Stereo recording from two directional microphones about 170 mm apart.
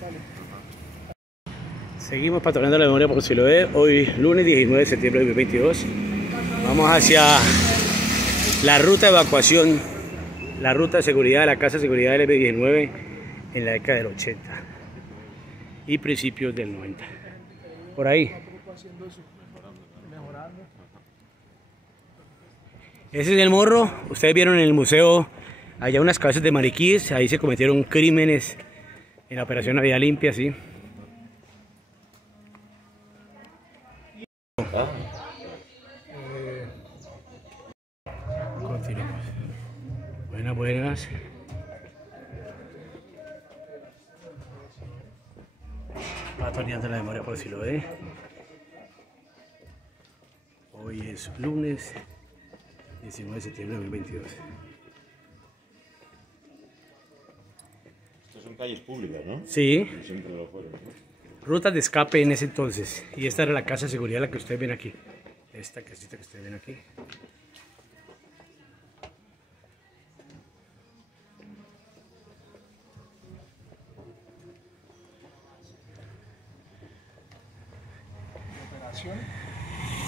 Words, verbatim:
Seguimos patroneando la memoria por Siloé. Hoy lunes diecinueve de septiembre de dos mil veintidós. Vamos hacia la ruta de evacuación, la ruta de seguridad de la Casa de Seguridad del M diecinueve en la década del ochenta y principios del noventa. Por ahí. Ese es el morro. Ustedes vieron en el museo allá unas cabezas de mariquíes. Ahí se cometieron crímenes en la operación Navidad Limpia, ¿sí? Ah. Eh. Continuamos. Buenas, buenas. Patroneando la memoria por Siloé. Hoy es lunes diecinueve de septiembre de dos mil veintidós. Estas son calles públicas, ¿no? Sí. Siempre lo fueron, ¿no? Rutas de escape en ese entonces. Y esta era la casa de seguridad, la que ustedes ven aquí. Esta casita que ustedes ven aquí. Operación.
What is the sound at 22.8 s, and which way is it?
Speech, 5° left (ahead or behind).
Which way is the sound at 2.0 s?
20° left (ahead or behind).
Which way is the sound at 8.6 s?
10° left (ahead or behind).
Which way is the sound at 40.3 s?
5° left (ahead or behind).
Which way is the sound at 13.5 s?
15° left (ahead or behind).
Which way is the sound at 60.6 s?
45° right (ahead or behind).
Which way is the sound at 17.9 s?
20° right (ahead or behind).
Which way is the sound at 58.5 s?
40° right (ahead or behind).